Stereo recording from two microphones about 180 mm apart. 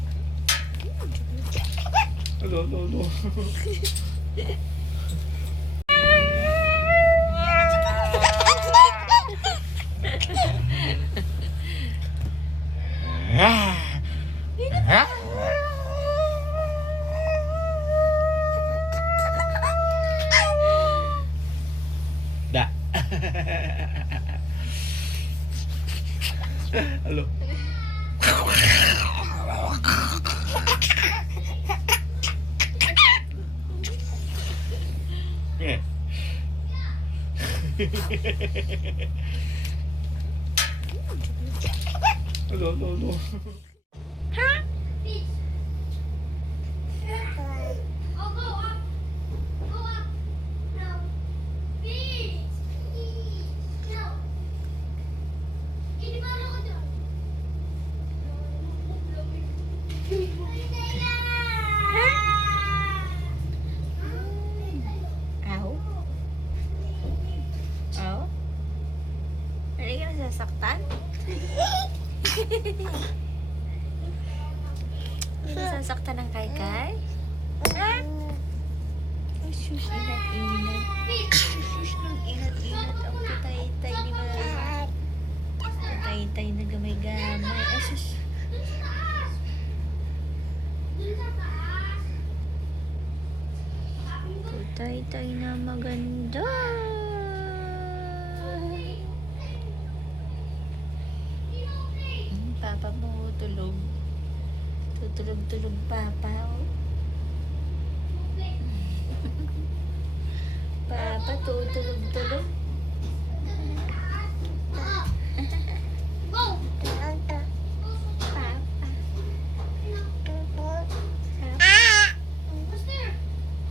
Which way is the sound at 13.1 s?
35° right (ahead or behind).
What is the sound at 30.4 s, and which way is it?
Baby laughter, 10° left (ahead or behind).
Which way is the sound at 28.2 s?
60° right (ahead or behind).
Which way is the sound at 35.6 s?
50° right (ahead or behind).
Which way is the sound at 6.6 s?
20° right (ahead or behind).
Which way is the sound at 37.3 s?
50° right (ahead or behind).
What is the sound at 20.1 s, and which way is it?
Dog, 15° left (ahead or behind).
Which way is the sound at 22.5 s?
45° right (ahead or behind).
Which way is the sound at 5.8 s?
45° right (ahead or behind).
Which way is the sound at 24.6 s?
55° right (ahead or behind).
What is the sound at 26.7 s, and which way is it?
Speech, 60° right (ahead or behind).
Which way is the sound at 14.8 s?
35° right (ahead or behind).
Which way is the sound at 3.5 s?
20° left (ahead or behind).